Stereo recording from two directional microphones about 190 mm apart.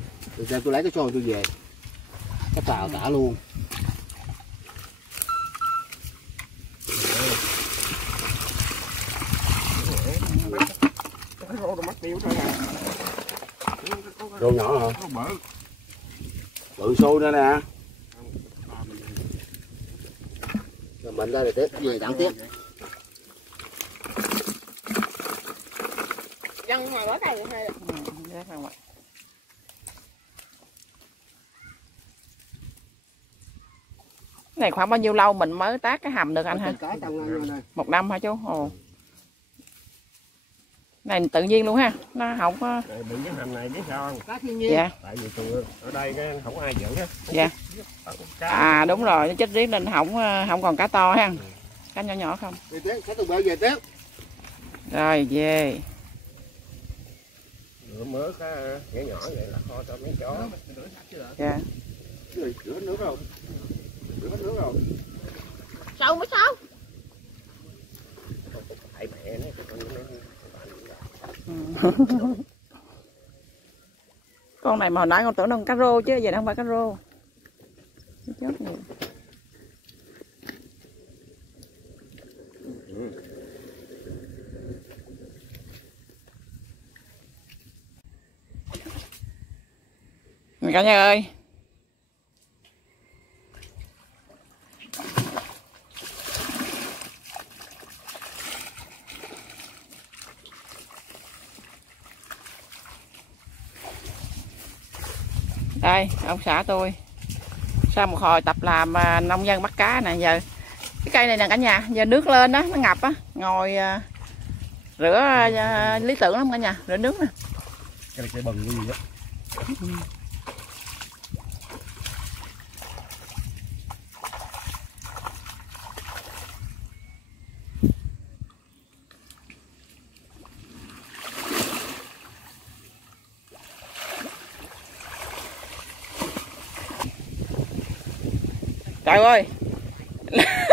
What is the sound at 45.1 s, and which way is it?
Speech, 25° left (ahead or behind).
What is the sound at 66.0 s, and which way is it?
Speech, 25° left (ahead or behind).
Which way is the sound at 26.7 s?
35° right (ahead or behind).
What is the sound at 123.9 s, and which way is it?
Turkey, 15° left (ahead or behind).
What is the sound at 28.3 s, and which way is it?
Speech, 5° right (ahead or behind).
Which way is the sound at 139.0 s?
5° left (ahead or behind).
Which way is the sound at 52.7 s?
35° left (ahead or behind).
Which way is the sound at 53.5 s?
50° left (ahead or behind).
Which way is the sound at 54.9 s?
5° left (ahead or behind).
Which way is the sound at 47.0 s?
10° left (ahead or behind).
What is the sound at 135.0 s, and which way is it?
Boat, centre (ahead or behind).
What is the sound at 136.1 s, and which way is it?
Splash, 5° left (ahead or behind).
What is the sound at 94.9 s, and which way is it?
Splash, 25° left (ahead or behind).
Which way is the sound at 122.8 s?
15° left (ahead or behind).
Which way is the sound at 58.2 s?
20° left (ahead or behind).